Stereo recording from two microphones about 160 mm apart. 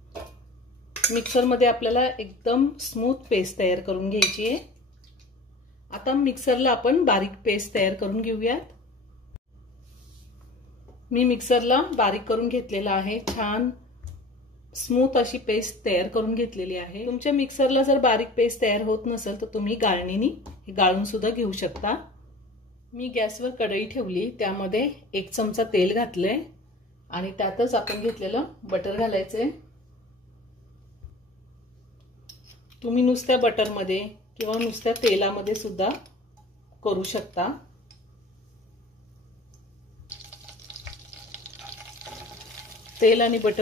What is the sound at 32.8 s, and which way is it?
Speech, 45° left (ahead or behind).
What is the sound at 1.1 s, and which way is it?
A woman's voice, 50° left (ahead or behind).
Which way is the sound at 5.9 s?
55° left (ahead or behind).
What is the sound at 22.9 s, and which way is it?
A woman's voice, 55° left (ahead or behind).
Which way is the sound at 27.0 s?
50° left (ahead or behind).